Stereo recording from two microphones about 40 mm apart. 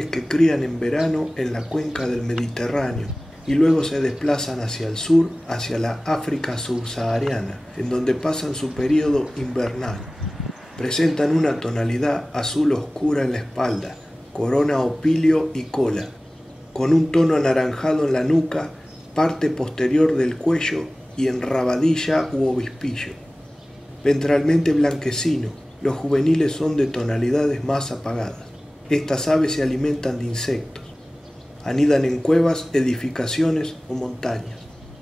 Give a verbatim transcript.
que crían en verano en la cuenca del Mediterráneo y luego se desplazan hacia el sur, hacia la África subsahariana, en donde pasan su periodo invernal. Presentan una tonalidad azul oscura en la espalda, corona opilio y cola, con un tono anaranjado en la nuca, parte posterior del cuello y en rabadilla u obispillo. Ventralmente blanquecino, los juveniles son de tonalidades más apagadas. Estas aves se alimentan de insectos. Anidan en cuevas, edificaciones o montañas.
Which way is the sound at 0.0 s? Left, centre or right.
Centre.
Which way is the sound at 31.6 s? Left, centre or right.
Centre.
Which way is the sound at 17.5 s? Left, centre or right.
Centre.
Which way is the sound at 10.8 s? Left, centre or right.
Centre.